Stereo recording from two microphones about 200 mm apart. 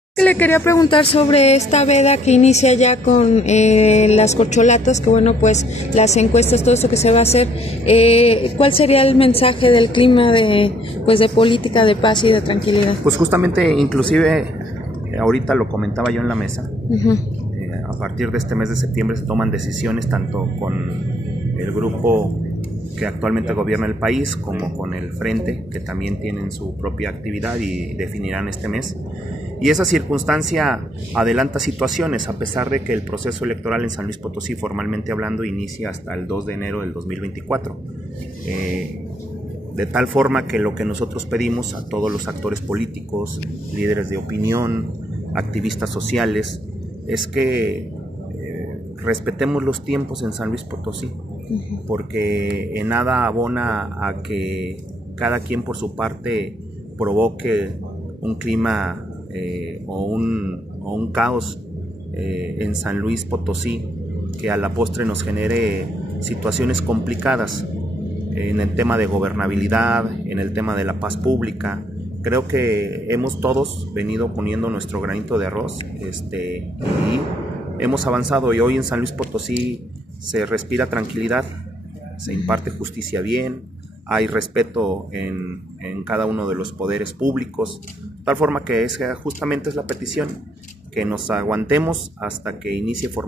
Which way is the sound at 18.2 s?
Centre (ahead or behind).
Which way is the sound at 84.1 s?
5° right (ahead or behind).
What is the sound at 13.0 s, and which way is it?
A woman's voice, 10° right (ahead or behind).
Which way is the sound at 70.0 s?
10° right (ahead or behind).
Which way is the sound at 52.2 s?
55° right (ahead or behind).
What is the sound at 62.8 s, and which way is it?
A man's voice, 5° right (ahead or behind).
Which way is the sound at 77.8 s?
5° right (ahead or behind).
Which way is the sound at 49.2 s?
5° right (ahead or behind).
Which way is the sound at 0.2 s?
10° left (ahead or behind).